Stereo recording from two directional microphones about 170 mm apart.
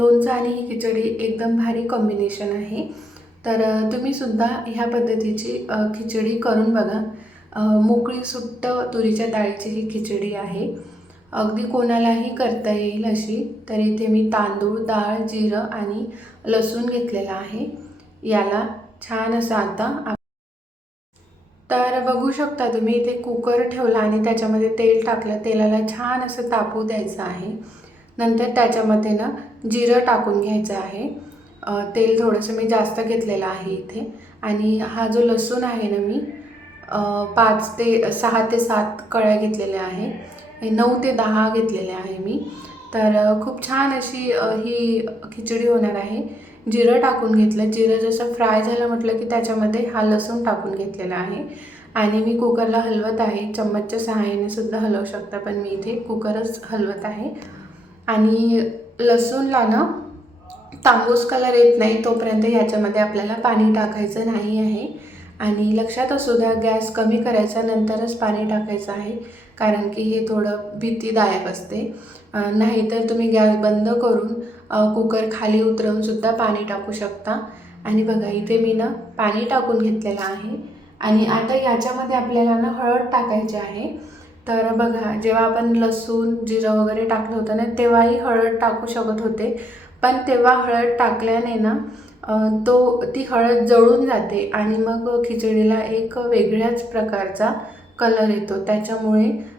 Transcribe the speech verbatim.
लोणचं आणि ही खिचडी एकदम भारी कॉम्बिनेशन आहे. तर तुम्हीसुद्धा ह्या पद्धतीची खिचडी करून बघा. मोकळी सुट्ट तुरीच्या डाळीची ही खिचडी आहे. अगदी कोणालाही करता येईल अशी. तर इथे मी तांदूळ, डाळ, जिरं आणि लसूण घेतलेला आहे. याला छान असं आता तर बघू शकता तुम्ही इथे कुकर ठेवला आणि त्याच्यामध्ये तेल टाकलं. तेलाला छान असं तापू द्यायचं आहे. नंतर त्याच्यामध्ये ना जिरं टाकून घ्यायचं आहे. तेल थोडंसं मी जास्त घेतलेलं आहे इथे. आणि हा जो लसूण आहे ना मी पाच ते सहा ते सात कळ्या घेतलेल्या आहे. नऊ ते दहा घेतलेले आहे मी. तर खूप छान अशी ही खिचडी होणार आहे. जिरं टाकून घेतलं. जिरं जसं फ्राय झालं म्हटलं की त्याच्यामध्ये हा लसूण टाकून घेतलेला आहे. आणि मी कुकरला हलवत आहे. चम्मचच्या सहाय्याने सुद्धा हलवू शकता, पण मी इथे कुकरच हलवत आहे. आणि लसूणला ना तांबूस कलर येत नाही तोपर्यंत याच्यामध्ये आपल्याला पाणी टाकायचं नाही आहे. आणि लक्षात असू द्या, गॅस कमी करायचा, नंतरच पाणी टाकायचं आहे, कारण की हे थोडं भीतीदायक असते. नाहीतर तुम्ही गॅस बंद करून कुकर खाली उतरवूनसुद्धा पाणी टाकू शकता. आणि बघा इथे मी ना पाणी टाकून घेतलेलं आहे. आणि आता याच्यामध्ये आपल्याला ना हळद टाकायची आहे. तर बघा, जेव्हा आपण लसूण जिरं वगैरे टाकलं होतं ना तेव्हाही हळद टाकू शकत होते, पण तेव्हा हळद टाकल्याने ना तो ती हळद जळून जाते आणि मग खिचडीला एक वेगळ्याच प्रकारचा कलर येतो. त्याच्यामुळे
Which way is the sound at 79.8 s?
15° right (ahead or behind).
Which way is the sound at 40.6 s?
10° right (ahead or behind).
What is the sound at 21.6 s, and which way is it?
A woman's voice, 10° right (ahead or behind).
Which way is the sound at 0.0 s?
10° right (ahead or behind).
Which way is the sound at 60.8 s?
15° right (ahead or behind).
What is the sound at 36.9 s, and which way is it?
A woman's voice, 10° right (ahead or behind).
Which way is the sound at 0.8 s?
10° right (ahead or behind).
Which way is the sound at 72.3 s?
10° right (ahead or behind).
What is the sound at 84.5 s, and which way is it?
Speech, 10° right (ahead or behind).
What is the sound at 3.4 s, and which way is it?
A woman's voice, 5° right (ahead or behind).